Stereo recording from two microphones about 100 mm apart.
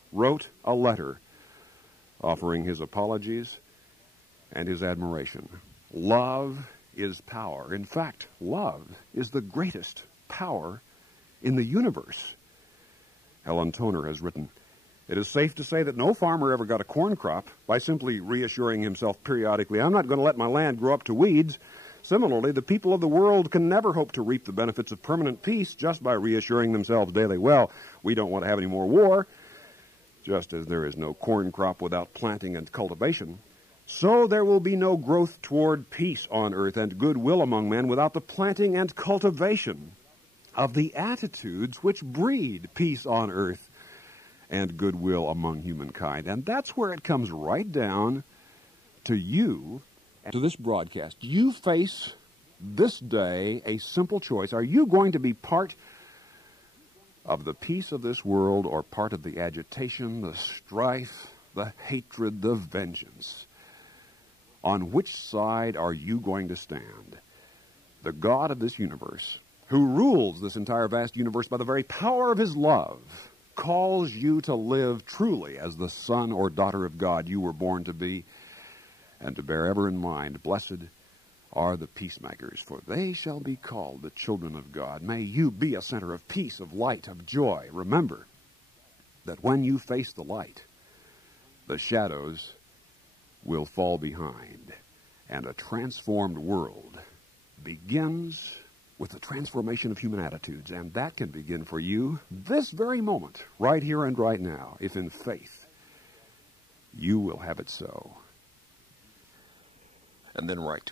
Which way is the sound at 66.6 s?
30° right (ahead or behind).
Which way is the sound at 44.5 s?
25° right (ahead or behind).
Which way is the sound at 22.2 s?
30° right (ahead or behind).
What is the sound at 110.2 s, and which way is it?
Speech, 50° right (ahead or behind).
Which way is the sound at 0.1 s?
25° right (ahead or behind).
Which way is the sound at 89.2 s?
35° right (ahead or behind).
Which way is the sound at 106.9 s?
30° right (ahead or behind).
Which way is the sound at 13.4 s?
25° right (ahead or behind).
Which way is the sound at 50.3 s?
75° right (ahead or behind).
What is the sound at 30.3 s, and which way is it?
Speech, 30° right (ahead or behind).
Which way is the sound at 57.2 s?
35° right (ahead or behind).